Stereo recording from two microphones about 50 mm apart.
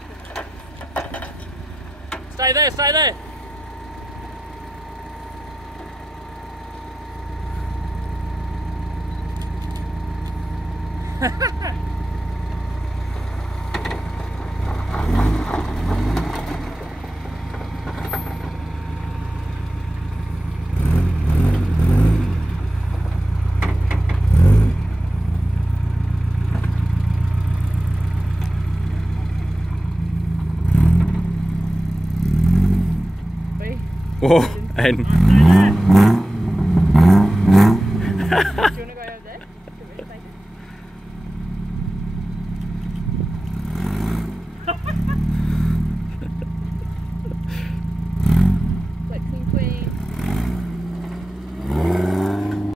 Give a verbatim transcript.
Stay there, stay there. Whoa, and do you want to go over there? Flexing queen.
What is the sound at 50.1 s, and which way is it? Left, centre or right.
Vehicle, centre.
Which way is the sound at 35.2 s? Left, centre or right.
Centre.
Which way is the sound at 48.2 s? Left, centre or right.
Centre.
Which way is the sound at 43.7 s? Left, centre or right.
Centre.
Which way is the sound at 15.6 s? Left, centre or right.
Centre.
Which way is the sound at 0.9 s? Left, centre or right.
Left.